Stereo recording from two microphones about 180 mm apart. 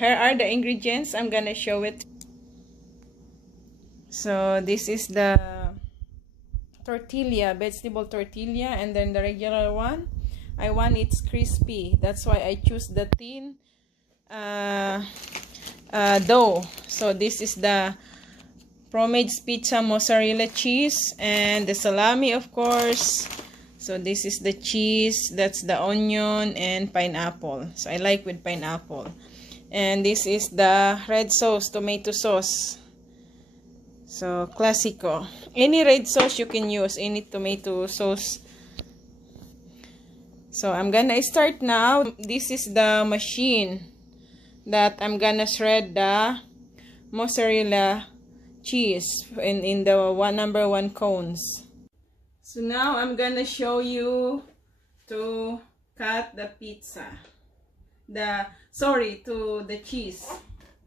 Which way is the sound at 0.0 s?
10° left (ahead or behind).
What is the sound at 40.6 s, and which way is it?
A woman's voice, 5° left (ahead or behind).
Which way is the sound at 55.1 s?
10° left (ahead or behind).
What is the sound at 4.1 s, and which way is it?
A woman's voice, 5° left (ahead or behind).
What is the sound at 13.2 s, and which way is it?
A woman's voice, 5° left (ahead or behind).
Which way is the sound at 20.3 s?
10° left (ahead or behind).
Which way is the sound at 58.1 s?
5° left (ahead or behind).